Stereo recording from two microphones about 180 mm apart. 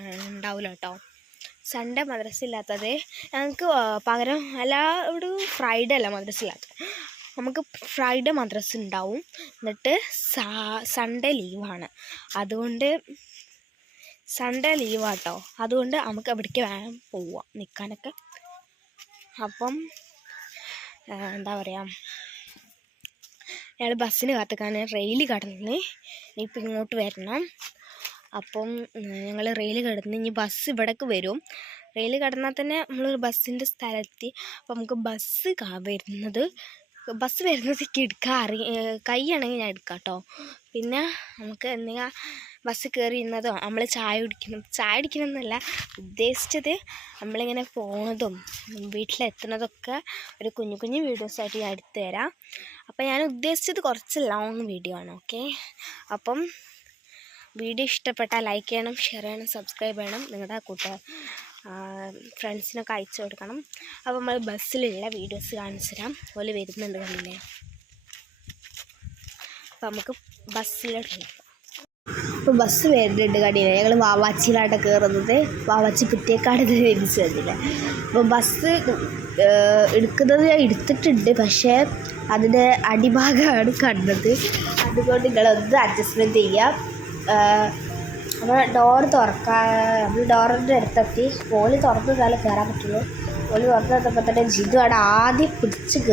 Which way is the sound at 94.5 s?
5° left (ahead or behind).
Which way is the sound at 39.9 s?
10° right (ahead or behind).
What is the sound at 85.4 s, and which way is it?
A woman's voice, 5° right (ahead or behind).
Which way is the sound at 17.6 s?
Centre (ahead or behind).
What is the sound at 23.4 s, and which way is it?
Speech, 5° left (ahead or behind).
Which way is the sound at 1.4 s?
Centre (ahead or behind).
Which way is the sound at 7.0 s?
5° right (ahead or behind).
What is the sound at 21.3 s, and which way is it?
Speech, centre (ahead or behind).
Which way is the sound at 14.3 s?
Centre (ahead or behind).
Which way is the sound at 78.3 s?
10° right (ahead or behind).